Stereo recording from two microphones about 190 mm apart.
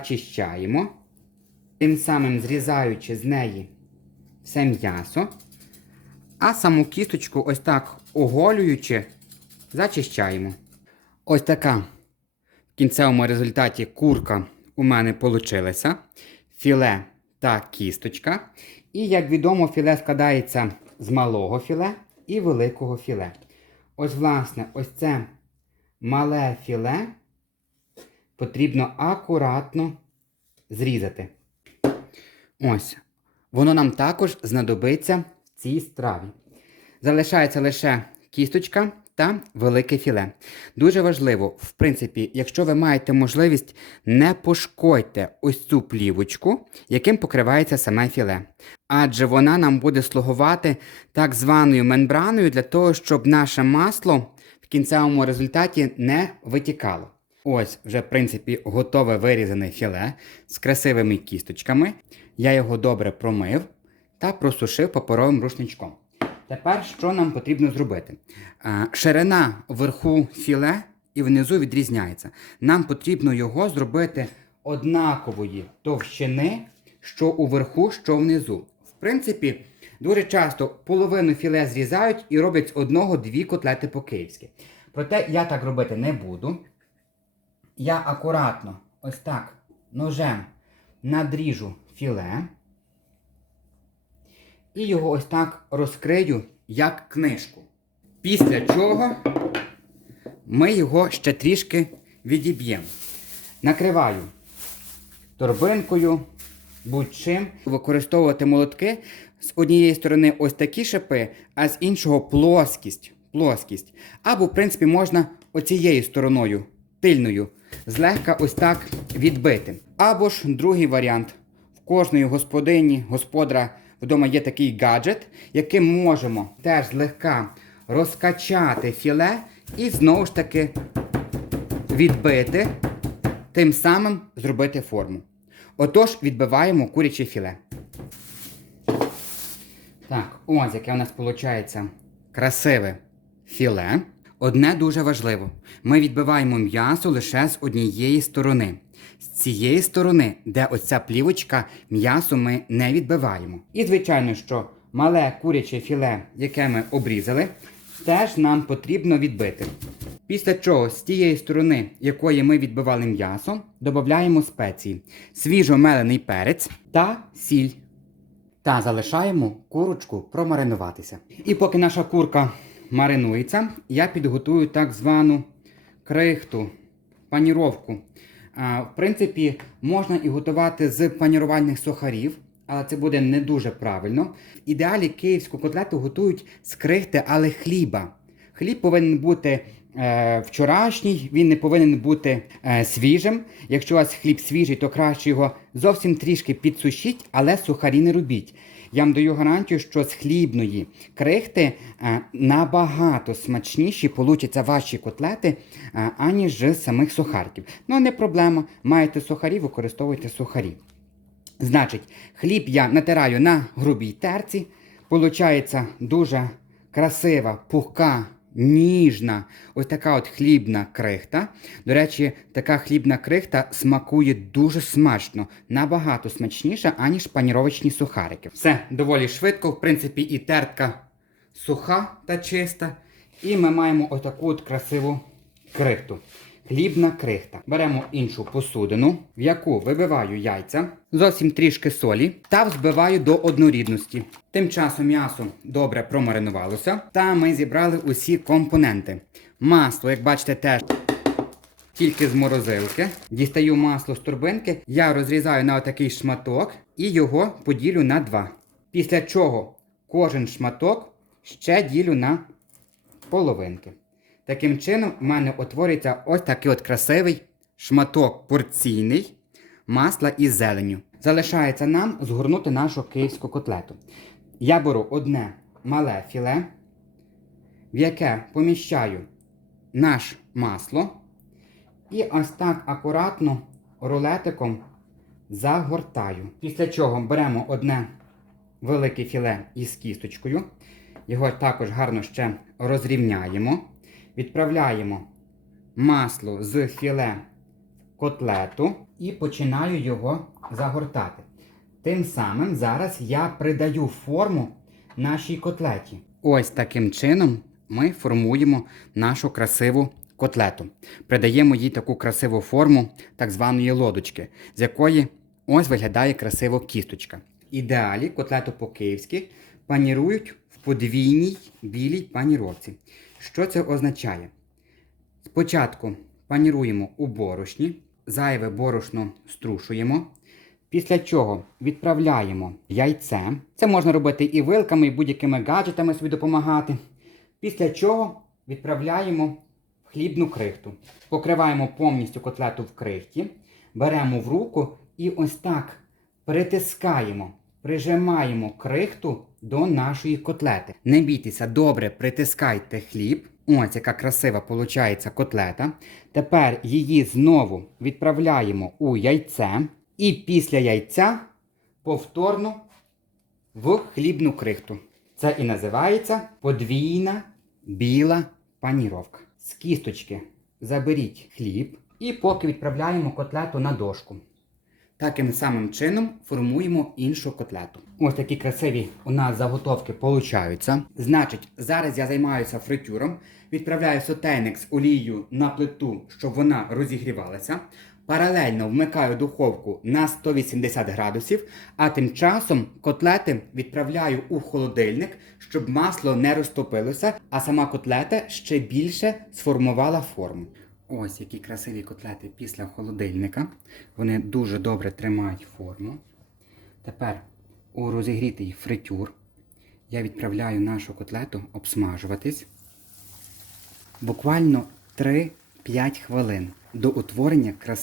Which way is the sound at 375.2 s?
55° left (ahead or behind).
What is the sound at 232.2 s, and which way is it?
Speech, 50° left (ahead or behind).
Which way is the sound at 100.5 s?
60° left (ahead or behind).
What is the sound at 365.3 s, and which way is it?
Speech, 30° left (ahead or behind).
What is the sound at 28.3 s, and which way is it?
Speech, 40° left (ahead or behind).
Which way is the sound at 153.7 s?
40° left (ahead or behind).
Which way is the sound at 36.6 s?
40° left (ahead or behind).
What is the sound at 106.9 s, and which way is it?
Speech, 40° left (ahead or behind).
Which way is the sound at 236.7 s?
35° left (ahead or behind).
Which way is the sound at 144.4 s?
65° left (ahead or behind).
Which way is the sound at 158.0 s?
35° left (ahead or behind).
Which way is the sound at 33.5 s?
45° left (ahead or behind).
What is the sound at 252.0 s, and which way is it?
Speech, 60° left (ahead or behind).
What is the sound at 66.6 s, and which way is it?
Speech, 35° left (ahead or behind).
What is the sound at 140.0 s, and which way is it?
A man's voice, 45° left (ahead or behind).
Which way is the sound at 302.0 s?
45° left (ahead or behind).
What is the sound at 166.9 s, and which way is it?
Speech, 40° left (ahead or behind).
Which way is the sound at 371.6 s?
35° left (ahead or behind).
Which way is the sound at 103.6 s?
50° left (ahead or behind).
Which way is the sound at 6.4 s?
70° left (ahead or behind).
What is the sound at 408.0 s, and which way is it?
Speech, 55° right (ahead or behind).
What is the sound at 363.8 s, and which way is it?
Speech, 35° left (ahead or behind).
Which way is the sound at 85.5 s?
30° left (ahead or behind).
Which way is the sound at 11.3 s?
40° left (ahead or behind).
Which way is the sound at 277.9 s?
50° left (ahead or behind).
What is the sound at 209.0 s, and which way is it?
Speech, 40° left (ahead or behind).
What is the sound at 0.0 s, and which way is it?
Speech, 45° left (ahead or behind).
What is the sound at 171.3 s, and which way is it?
Speech, 45° left (ahead or behind).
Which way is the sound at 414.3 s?
40° right (ahead or behind).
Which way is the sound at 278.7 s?
50° left (ahead or behind).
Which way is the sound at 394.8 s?
55° left (ahead or behind).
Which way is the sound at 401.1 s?
55° right (ahead or behind).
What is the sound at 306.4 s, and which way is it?
Speech, 60° left (ahead or behind).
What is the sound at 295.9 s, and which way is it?
Speech, 60° left (ahead or behind).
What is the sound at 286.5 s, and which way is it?
Speech, 25° left (ahead or behind).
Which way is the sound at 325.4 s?
50° left (ahead or behind).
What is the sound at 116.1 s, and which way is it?
Speech, 45° left (ahead or behind).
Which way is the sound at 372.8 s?
15° left (ahead or behind).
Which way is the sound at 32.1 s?
55° left (ahead or behind).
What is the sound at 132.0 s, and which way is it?
Speech, 60° left (ahead or behind).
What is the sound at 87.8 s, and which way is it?
Speech, 30° left (ahead or behind).